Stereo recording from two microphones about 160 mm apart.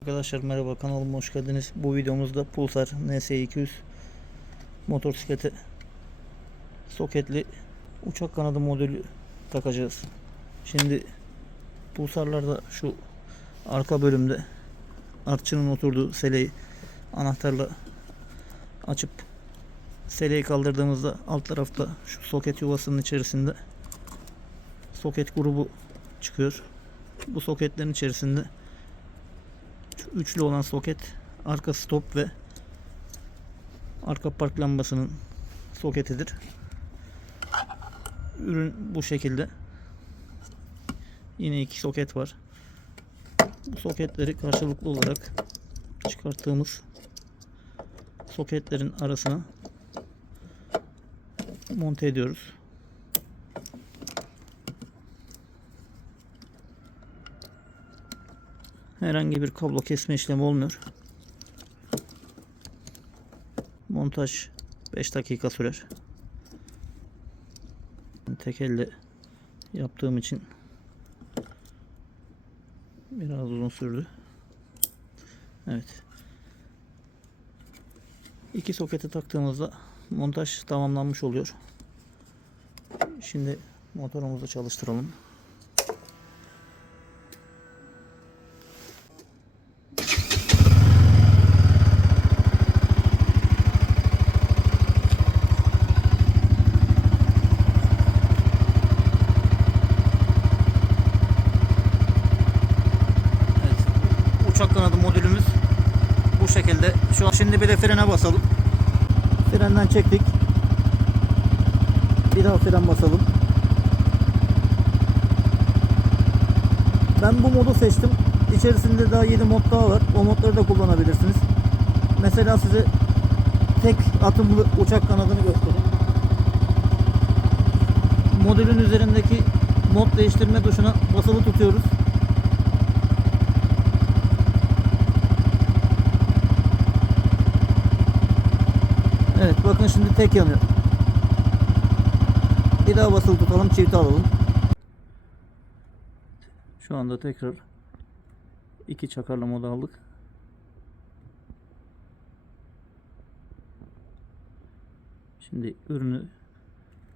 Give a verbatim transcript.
Arkadaşlar merhaba, kanalıma hoş geldiniz. Bu videomuzda Pulsar N S iki yüz motosiklete soketli uçak kanadı modülü takacağız. Şimdi Pulsarlarda şu arka bölümde artçının oturduğu seleyi anahtarla açıp seleyi kaldırdığımızda alt tarafta şu soket yuvasının içerisinde soket grubu çıkıyor. Bu soketlerin içerisinde üçlü olan soket, arka stop ve arka park lambasının soketidir. Ürün bu şekilde. Yine iki soket var. Bu soketleri karşılıklı olarak çıkarttığımız soketlerin arasına monte ediyoruz. Herhangi bir kablo kesme işlemi olmuyor. Montaj beş dakika sürer. Tek elle yaptığım için biraz uzun sürdü. Evet. İki soketi taktığımızda montaj tamamlanmış oluyor. Şimdi motorumuzu çalıştıralım. Uçak kanadı modülümüz bu şekilde. Şu an şimdi bir de frene basalım. Frenden çektik. Bir daha fren basalım. Ben bu modu seçtim. İçerisinde daha yedi mod daha var. O modları da kullanabilirsiniz. Mesela size tek atımlı uçak kanadını göstereyim. Modülün üzerindeki mod değiştirme tuşuna basılı tutuyoruz. Evet, bakın şimdi tek yanıyor. Bir daha basılı tutalım, çifti alalım. Şu anda tekrar iki çakarlı modu aldık. Şimdi ürünü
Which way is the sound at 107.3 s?
15° left (ahead or behind).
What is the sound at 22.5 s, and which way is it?
Speech, 10° left (ahead or behind).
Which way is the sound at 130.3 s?
15° right (ahead or behind).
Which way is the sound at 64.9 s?
5° left (ahead or behind).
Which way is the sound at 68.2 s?
5° left (ahead or behind).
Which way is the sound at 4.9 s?
10° left (ahead or behind).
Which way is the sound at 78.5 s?
5° left (ahead or behind).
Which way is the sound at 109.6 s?
15° right (ahead or behind).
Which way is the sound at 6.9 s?
5° left (ahead or behind).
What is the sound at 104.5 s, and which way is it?
Vehicle, 5° left (ahead or behind).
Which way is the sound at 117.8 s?
20° right (ahead or behind).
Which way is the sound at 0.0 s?
Centre (ahead or behind).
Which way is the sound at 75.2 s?
Centre (ahead or behind).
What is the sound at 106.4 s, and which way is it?
Vehicle, 10° left (ahead or behind).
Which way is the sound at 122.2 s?
20° right (ahead or behind).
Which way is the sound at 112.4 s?
20° right (ahead or behind).